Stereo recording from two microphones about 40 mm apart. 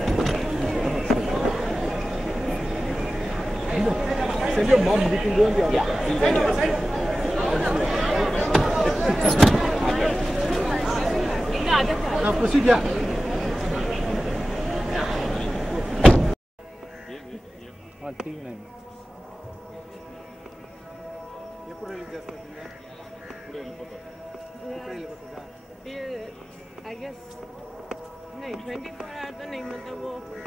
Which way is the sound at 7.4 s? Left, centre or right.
Centre.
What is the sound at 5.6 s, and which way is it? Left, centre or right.
Speech, centre.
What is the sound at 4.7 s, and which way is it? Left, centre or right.
Speech, right.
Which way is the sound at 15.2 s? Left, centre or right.
Centre.